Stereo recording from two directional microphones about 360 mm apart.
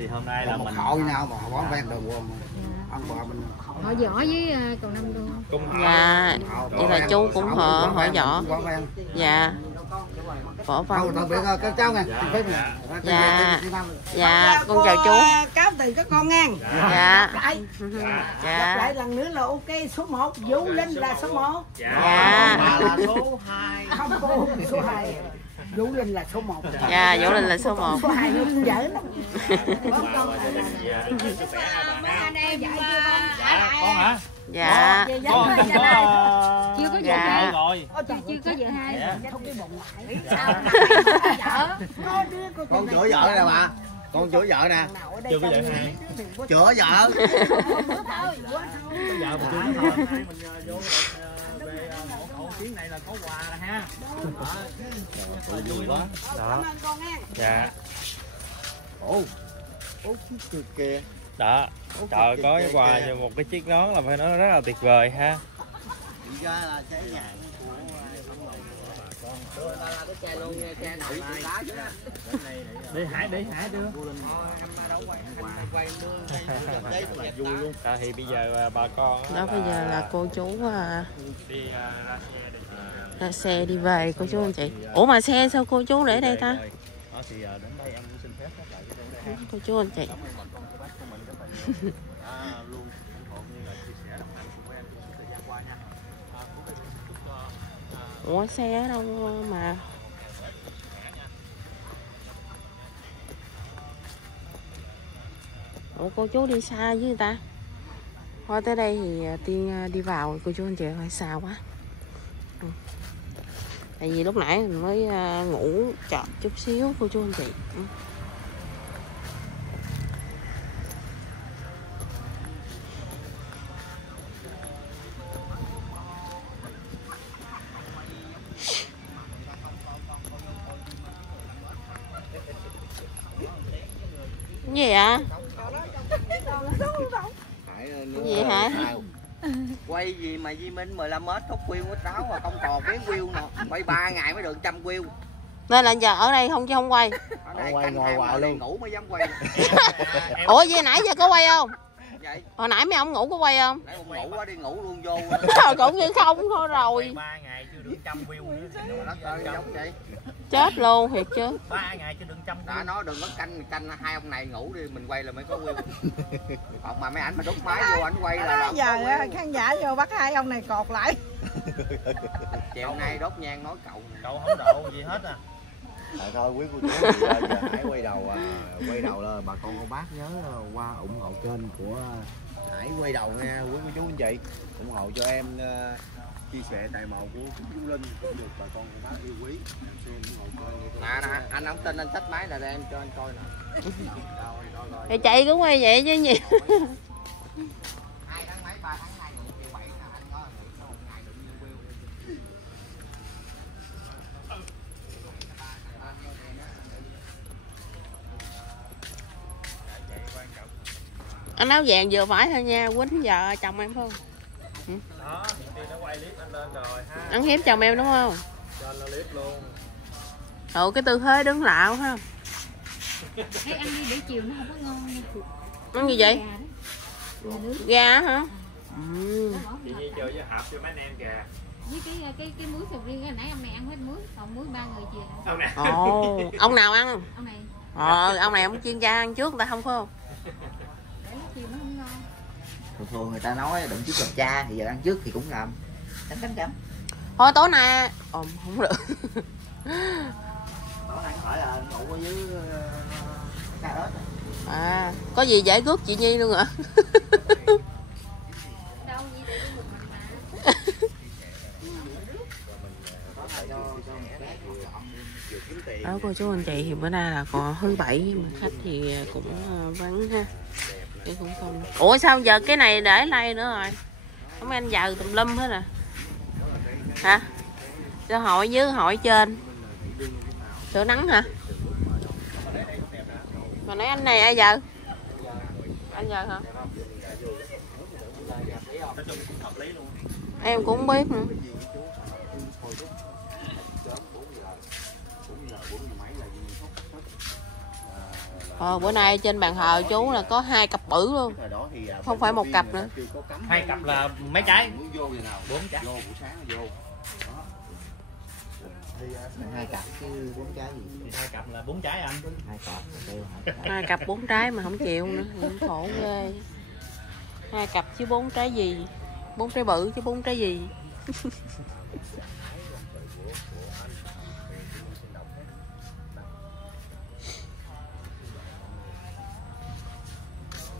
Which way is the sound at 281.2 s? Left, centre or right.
Centre.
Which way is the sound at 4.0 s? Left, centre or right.
Left.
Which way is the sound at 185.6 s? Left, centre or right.
Right.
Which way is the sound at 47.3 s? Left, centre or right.
Centre.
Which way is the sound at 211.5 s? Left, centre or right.
Centre.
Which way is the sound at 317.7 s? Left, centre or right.
Centre.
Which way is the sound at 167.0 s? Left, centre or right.
Centre.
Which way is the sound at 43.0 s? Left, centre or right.
Right.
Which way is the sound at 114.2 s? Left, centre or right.
Centre.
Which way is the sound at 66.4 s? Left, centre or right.
Centre.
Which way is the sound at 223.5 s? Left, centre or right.
Left.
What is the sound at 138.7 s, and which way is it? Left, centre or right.
Speech, left.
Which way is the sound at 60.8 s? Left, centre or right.
Centre.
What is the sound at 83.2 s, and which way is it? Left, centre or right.
Speech, centre.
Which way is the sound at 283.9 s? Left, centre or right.
Centre.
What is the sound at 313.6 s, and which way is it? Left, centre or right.
Speech, left.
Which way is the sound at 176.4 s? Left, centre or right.
Left.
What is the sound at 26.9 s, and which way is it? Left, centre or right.
Speech, centre.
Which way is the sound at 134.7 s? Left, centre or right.
Centre.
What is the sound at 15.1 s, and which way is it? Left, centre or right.
A woman's voice, centre.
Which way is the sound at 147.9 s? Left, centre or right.
Left.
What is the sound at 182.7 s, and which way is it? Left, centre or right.
Speech, right.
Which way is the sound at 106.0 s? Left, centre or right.
Left.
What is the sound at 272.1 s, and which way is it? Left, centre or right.
Speech, centre.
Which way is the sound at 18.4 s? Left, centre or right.
Centre.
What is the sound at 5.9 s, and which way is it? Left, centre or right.
Speech, centre.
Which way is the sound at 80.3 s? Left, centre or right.
Centre.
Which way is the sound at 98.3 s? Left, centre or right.
Left.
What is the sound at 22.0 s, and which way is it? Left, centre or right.
Speech, centre.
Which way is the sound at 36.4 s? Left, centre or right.
Centre.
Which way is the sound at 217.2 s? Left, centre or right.
Centre.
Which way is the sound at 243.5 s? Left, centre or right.
Centre.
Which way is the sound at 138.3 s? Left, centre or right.
Centre.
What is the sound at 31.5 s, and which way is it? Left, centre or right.
Speech, left.